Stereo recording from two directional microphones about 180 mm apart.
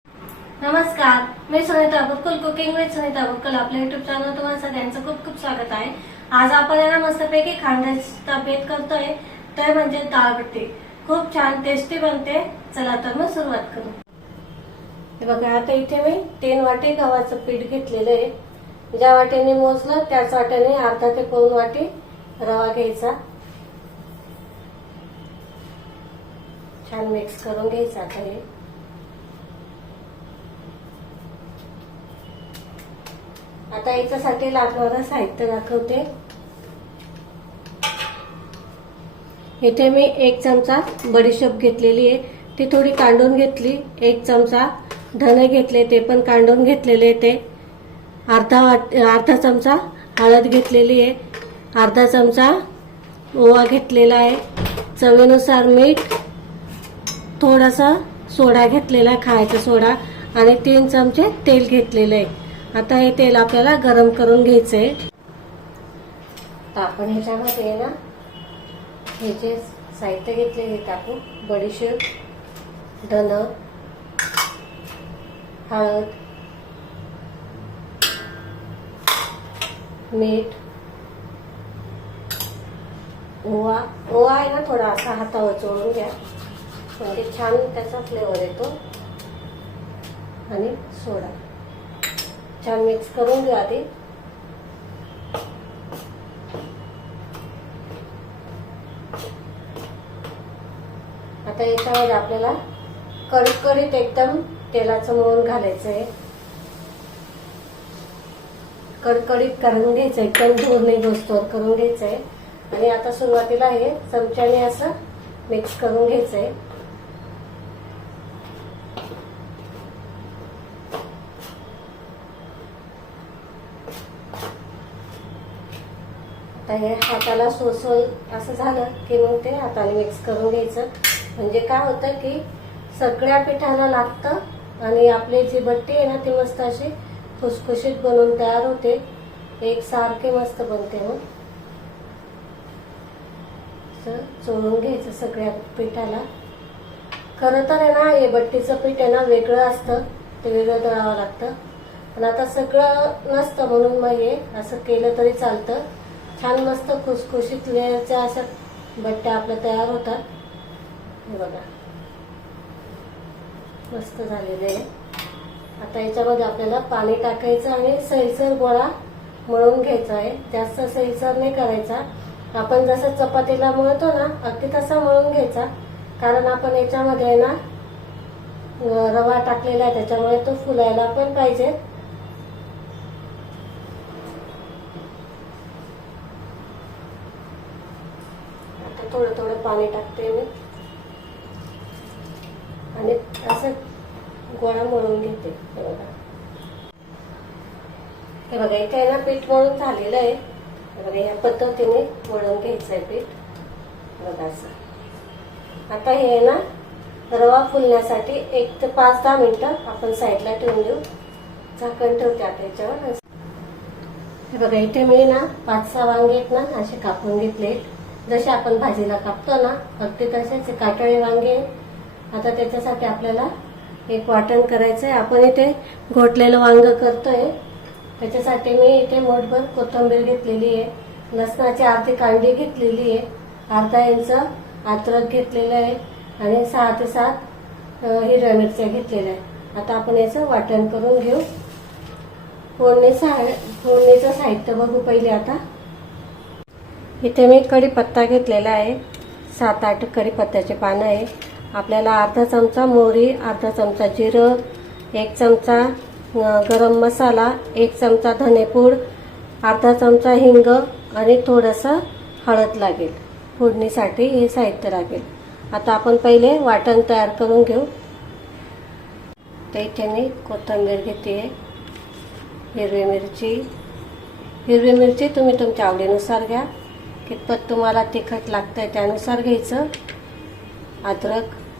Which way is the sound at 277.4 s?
Centre (ahead or behind).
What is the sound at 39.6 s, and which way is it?
A woman's voice, 55° right (ahead or behind).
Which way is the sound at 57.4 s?
65° right (ahead or behind).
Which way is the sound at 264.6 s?
Centre (ahead or behind).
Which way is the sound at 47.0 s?
65° right (ahead or behind).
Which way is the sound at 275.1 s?
Centre (ahead or behind).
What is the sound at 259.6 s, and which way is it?
A woman's voice, 5° left (ahead or behind).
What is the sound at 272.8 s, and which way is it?
A woman's voice, centre (ahead or behind).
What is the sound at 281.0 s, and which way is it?
A woman's voice, centre (ahead or behind).